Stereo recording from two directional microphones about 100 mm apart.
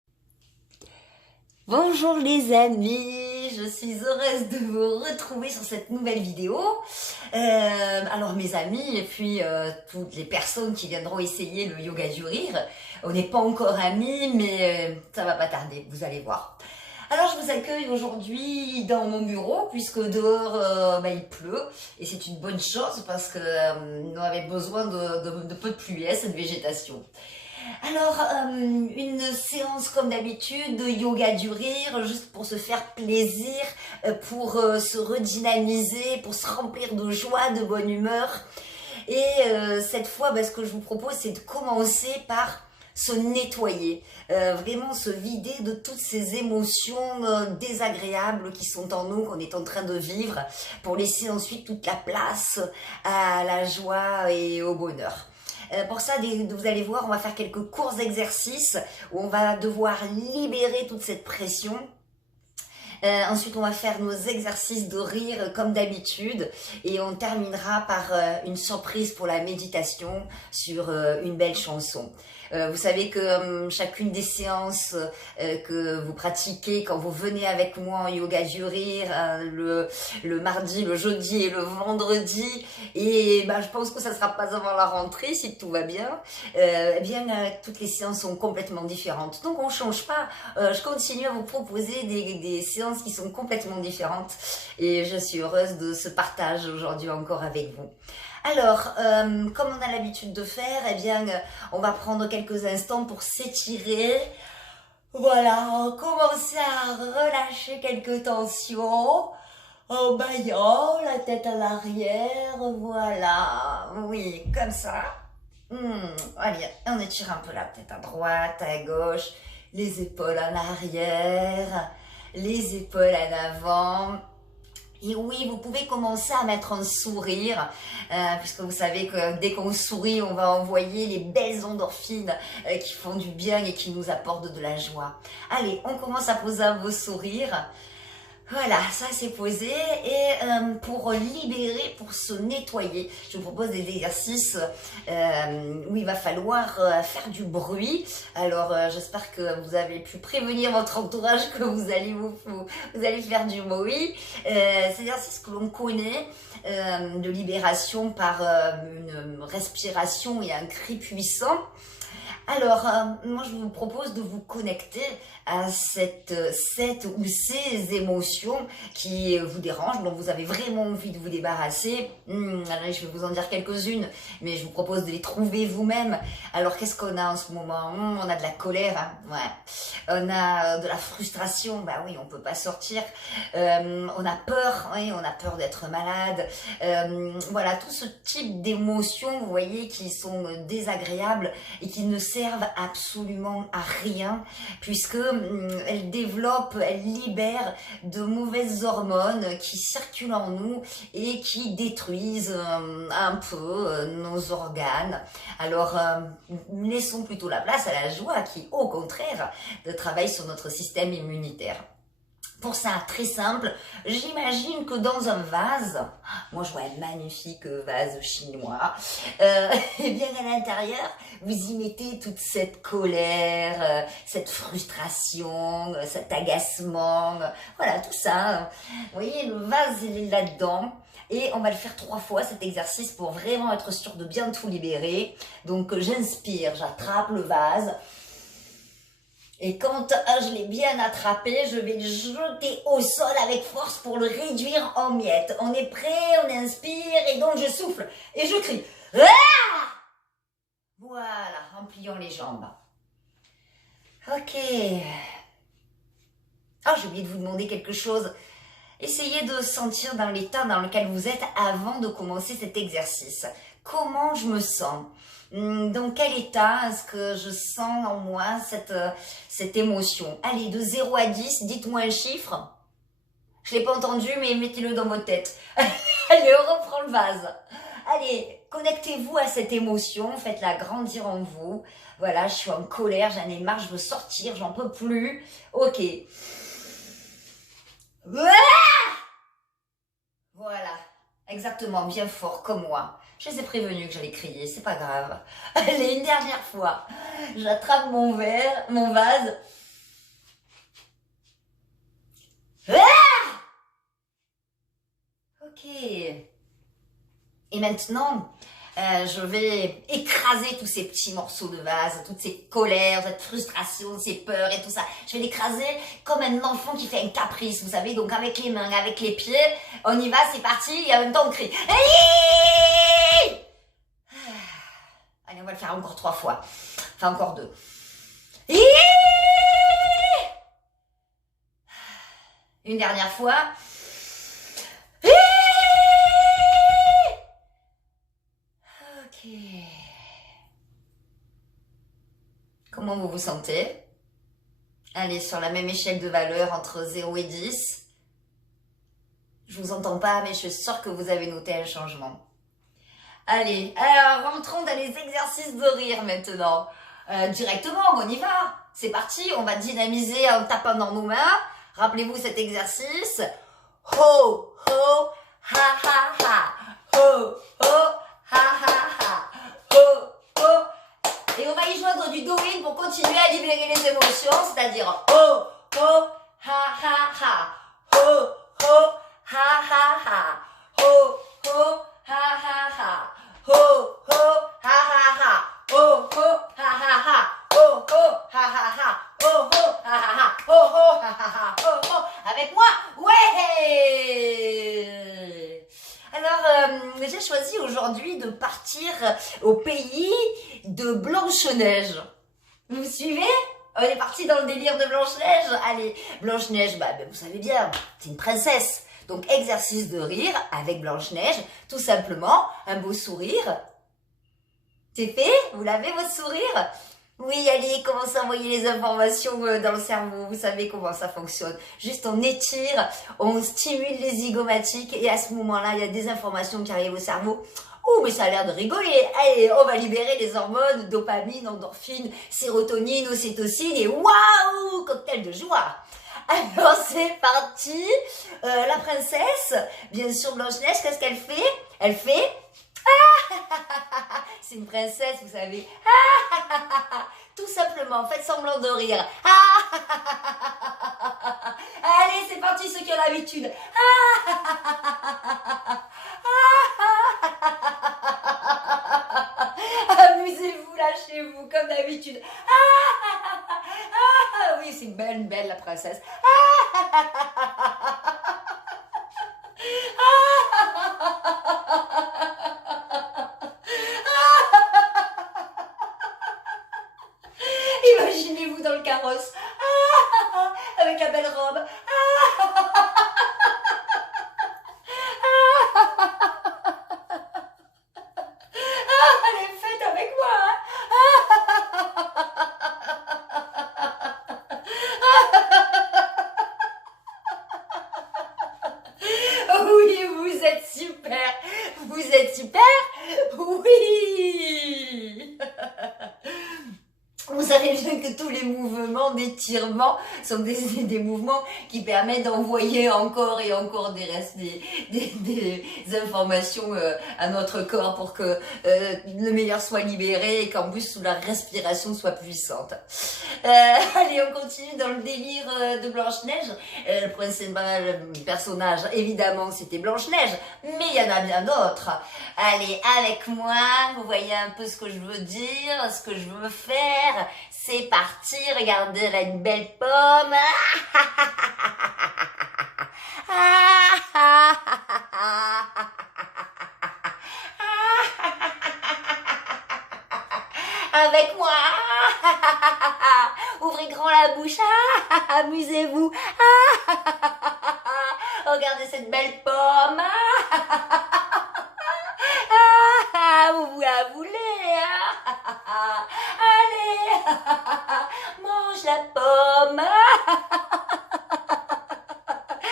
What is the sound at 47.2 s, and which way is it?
Speech, 30° right (ahead or behind).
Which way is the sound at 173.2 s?
25° right (ahead or behind).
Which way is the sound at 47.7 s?
30° right (ahead or behind).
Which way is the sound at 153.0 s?
25° right (ahead or behind).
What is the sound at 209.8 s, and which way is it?
A woman's voice, 25° right (ahead or behind).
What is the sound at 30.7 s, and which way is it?
Speech, 25° right (ahead or behind).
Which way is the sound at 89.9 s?
30° right (ahead or behind).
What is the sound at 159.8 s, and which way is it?
Speech, 30° right (ahead or behind).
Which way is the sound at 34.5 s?
30° right (ahead or behind).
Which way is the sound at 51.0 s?
40° right (ahead or behind).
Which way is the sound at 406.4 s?
30° right (ahead or behind).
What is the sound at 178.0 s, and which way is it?
Speech, 30° right (ahead or behind).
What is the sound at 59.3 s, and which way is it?
A woman's voice, 35° right (ahead or behind).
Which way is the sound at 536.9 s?
20° right (ahead or behind).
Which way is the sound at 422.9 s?
25° right (ahead or behind).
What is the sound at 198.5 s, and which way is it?
A man's voice, 20° right (ahead or behind).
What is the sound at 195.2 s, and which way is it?
A woman's voice, 30° right (ahead or behind).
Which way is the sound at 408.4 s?
30° right (ahead or behind).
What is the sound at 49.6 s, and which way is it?
Speech, 30° right (ahead or behind).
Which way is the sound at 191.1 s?
20° right (ahead or behind).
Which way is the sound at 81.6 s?
20° right (ahead or behind).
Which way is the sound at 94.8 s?
30° right (ahead or behind).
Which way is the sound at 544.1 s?
15° right (ahead or behind).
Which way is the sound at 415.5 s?
30° right (ahead or behind).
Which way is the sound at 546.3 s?
10° right (ahead or behind).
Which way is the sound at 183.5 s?
20° right (ahead or behind).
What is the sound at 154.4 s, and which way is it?
Speech, 25° right (ahead or behind).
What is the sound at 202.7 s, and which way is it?
A woman's voice, 30° right (ahead or behind).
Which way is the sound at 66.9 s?
30° right (ahead or behind).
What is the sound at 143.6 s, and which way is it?
Speech, 25° right (ahead or behind).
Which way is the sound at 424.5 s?
25° right (ahead or behind).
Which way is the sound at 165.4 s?
25° right (ahead or behind).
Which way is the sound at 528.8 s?
20° right (ahead or behind).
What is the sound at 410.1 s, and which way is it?
A woman's voice, 20° right (ahead or behind).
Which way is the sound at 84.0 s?
30° right (ahead or behind).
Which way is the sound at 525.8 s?
15° right (ahead or behind).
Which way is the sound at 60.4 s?
20° right (ahead or behind).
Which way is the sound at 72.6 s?
30° right (ahead or behind).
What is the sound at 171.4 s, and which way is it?
Speech, 25° right (ahead or behind).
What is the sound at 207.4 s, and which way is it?
A woman's voice, 25° right (ahead or behind).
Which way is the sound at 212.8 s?
25° right (ahead or behind).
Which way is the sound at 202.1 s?
20° right (ahead or behind).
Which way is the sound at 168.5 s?
25° right (ahead or behind).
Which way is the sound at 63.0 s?
30° right (ahead or behind).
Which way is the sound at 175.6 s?
30° right (ahead or behind).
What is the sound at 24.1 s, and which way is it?
Speech, 20° right (ahead or behind).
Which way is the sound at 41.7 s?
35° right (ahead or behind).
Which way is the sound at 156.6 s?
25° right (ahead or behind).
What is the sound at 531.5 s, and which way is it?
A woman's voice, 20° right (ahead or behind).